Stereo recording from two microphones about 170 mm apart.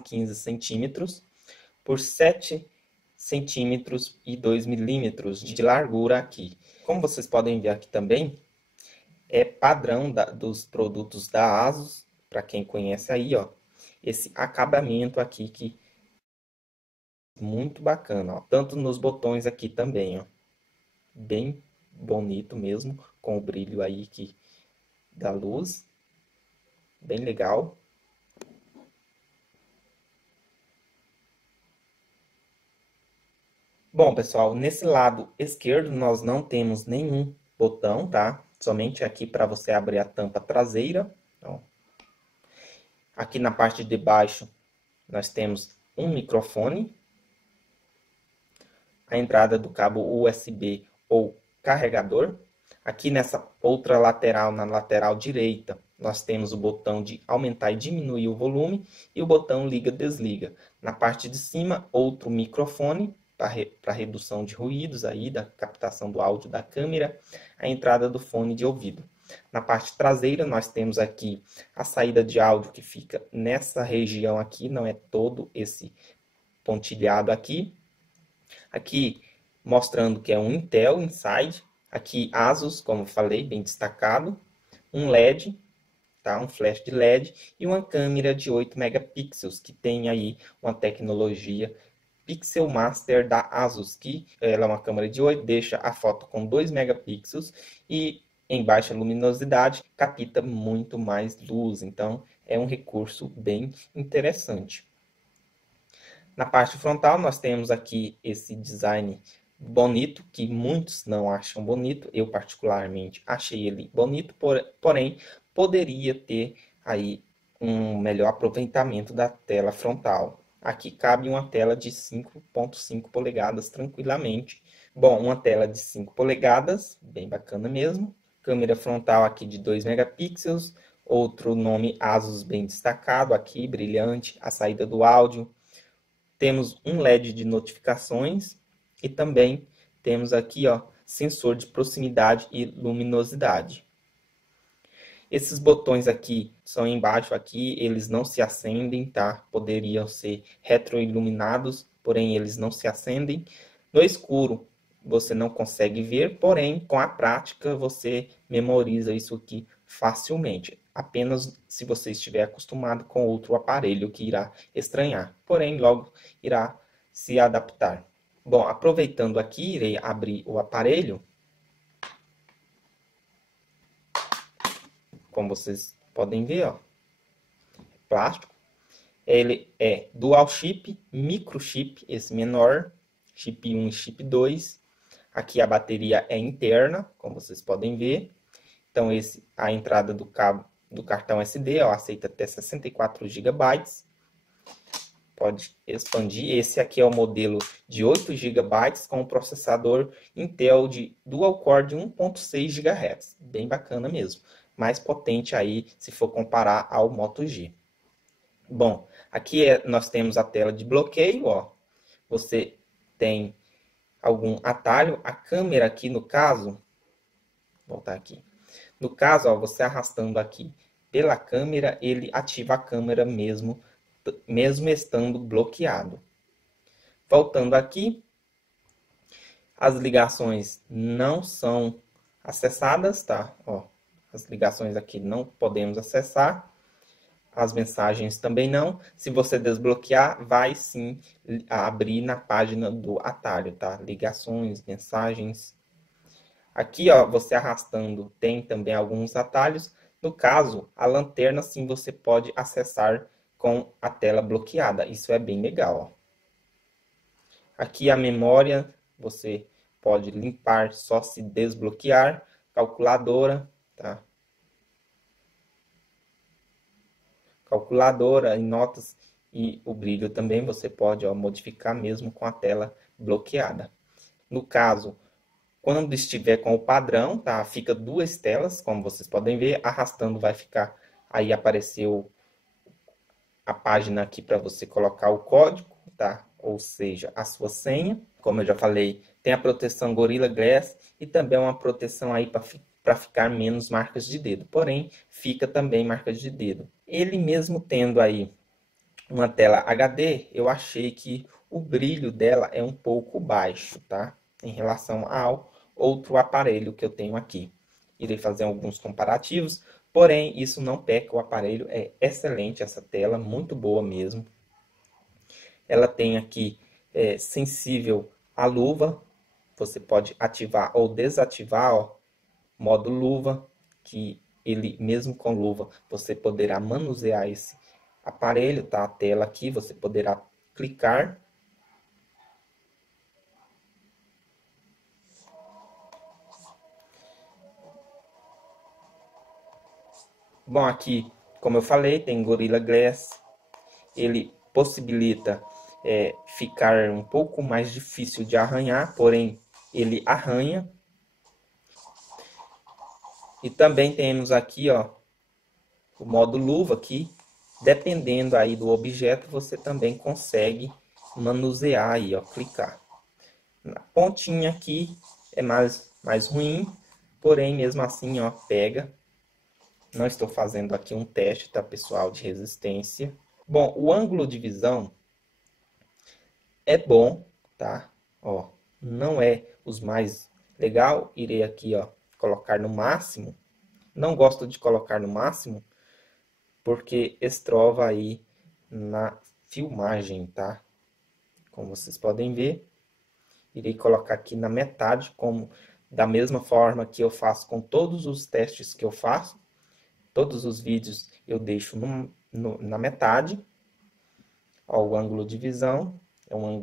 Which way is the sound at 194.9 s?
10° right (ahead or behind).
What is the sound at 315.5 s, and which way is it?
Speech, 10° right (ahead or behind).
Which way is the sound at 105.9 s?
5° right (ahead or behind).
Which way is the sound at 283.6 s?
5° right (ahead or behind).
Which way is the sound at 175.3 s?
5° right (ahead or behind).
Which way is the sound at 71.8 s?
5° right (ahead or behind).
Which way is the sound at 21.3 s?
10° right (ahead or behind).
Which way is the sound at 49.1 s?
10° right (ahead or behind).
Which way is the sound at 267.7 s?
10° right (ahead or behind).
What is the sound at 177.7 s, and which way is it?
Speech, 5° right (ahead or behind).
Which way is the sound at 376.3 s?
5° right (ahead or behind).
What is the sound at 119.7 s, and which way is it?
Speech, 5° right (ahead or behind).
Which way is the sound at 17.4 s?
10° right (ahead or behind).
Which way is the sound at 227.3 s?
10° right (ahead or behind).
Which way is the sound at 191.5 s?
5° right (ahead or behind).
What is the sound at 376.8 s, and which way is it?
Speech, 5° right (ahead or behind).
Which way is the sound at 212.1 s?
10° right (ahead or behind).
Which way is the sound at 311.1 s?
10° right (ahead or behind).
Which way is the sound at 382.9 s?
5° right (ahead or behind).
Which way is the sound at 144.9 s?
10° right (ahead or behind).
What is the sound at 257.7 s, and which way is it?
Speech, 10° right (ahead or behind).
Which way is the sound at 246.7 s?
10° right (ahead or behind).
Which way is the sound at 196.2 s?
5° right (ahead or behind).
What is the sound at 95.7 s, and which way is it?
Speech, 5° right (ahead or behind).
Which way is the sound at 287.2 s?
10° right (ahead or behind).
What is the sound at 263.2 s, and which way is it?
Speech, 10° right (ahead or behind).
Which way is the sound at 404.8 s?
5° right (ahead or behind).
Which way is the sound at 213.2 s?
5° right (ahead or behind).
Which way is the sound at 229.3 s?
10° right (ahead or behind).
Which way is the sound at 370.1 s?
10° right (ahead or behind).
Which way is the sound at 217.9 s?
5° right (ahead or behind).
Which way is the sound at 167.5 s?
5° right (ahead or behind).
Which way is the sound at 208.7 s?
10° right (ahead or behind).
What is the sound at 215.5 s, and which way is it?
Speech, 5° right (ahead or behind).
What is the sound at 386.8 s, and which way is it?
Speech, 10° right (ahead or behind).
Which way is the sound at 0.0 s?
Centre (ahead or behind).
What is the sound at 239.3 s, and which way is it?
Speech, 10° right (ahead or behind).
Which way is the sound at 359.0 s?
10° right (ahead or behind).